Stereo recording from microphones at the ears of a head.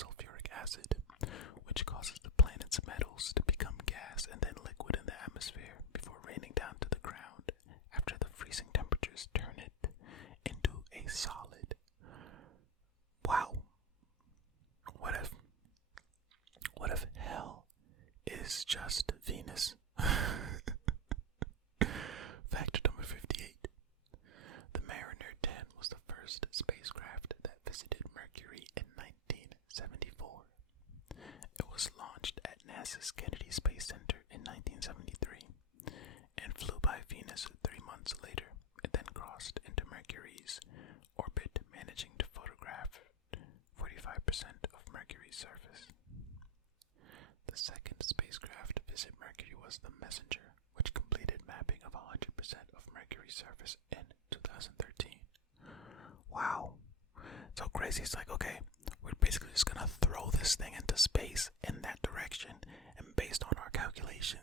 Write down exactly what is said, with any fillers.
sulfuric acid, which causes the planet's metals to become gas and then liquid in the atmosphere before raining down to the ground after the freezing temperatures turn it into a solid. Wow. What if, what if hell is just Venus? Fact number fifty-eight. The Mariner ten was the first spacecraft that visited Mercury in nineteen seventy-four. It was launched at NASA's Kennedy Space Center in nineteen seventy-three and flew by Venus three months later. It then crossed into Mercury's orbit, managing to photograph forty-five percent of Mercury's surface. The second spacecraft to visit Mercury was the Messenger, which completed mapping of one hundred percent of Mercury's surface in two thousand thirteen. Wow. So crazy. It's like, okay, we're basically just going to throw this thing into space in that direction, and based on our calculations,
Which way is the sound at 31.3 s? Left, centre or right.
Left.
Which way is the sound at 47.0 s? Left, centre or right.
Right.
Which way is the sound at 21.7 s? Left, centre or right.
Right.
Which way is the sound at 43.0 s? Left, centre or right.
Left.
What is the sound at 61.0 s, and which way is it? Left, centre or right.
Speech, centre.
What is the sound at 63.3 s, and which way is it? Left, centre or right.
Speech, right.